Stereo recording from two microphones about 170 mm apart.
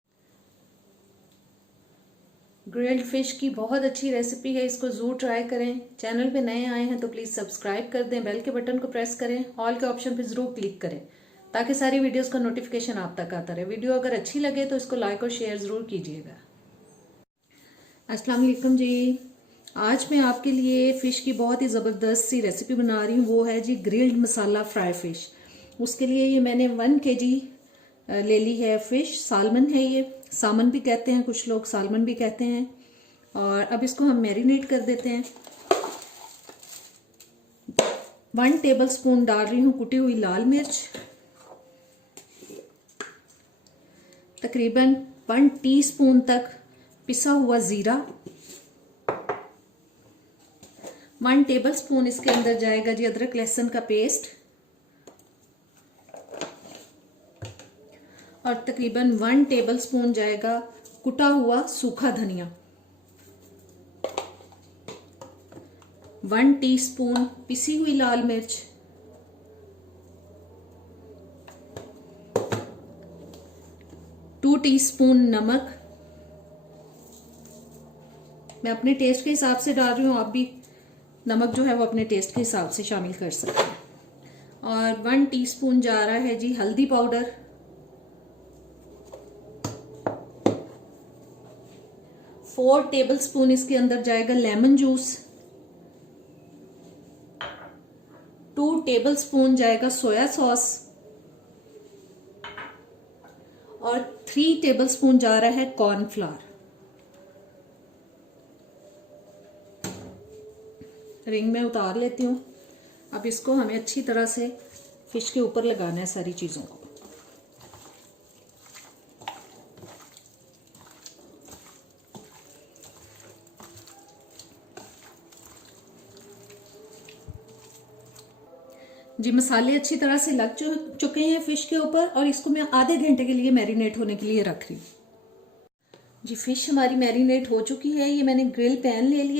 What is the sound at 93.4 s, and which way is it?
A woman's voice, 50° left (ahead or behind).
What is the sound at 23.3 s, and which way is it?
A woman's voice, 60° left (ahead or behind).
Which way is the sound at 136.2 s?
70° left (ahead or behind).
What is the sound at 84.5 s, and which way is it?
A woman's voice, 70° left (ahead or behind).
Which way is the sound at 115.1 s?
35° left (ahead or behind).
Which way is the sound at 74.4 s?
60° left (ahead or behind).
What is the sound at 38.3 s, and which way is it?
A woman's voice, 50° left (ahead or behind).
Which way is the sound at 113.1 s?
70° left (ahead or behind).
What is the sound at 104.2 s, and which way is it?
A woman's voice, 50° left (ahead or behind).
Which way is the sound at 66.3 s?
70° left (ahead or behind).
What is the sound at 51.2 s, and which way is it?
Speech, 70° left (ahead or behind).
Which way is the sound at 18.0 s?
55° left (ahead or behind).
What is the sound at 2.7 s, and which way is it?
A woman's voice, centre (ahead or behind).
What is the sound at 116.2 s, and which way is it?
Speech, 40° left (ahead or behind).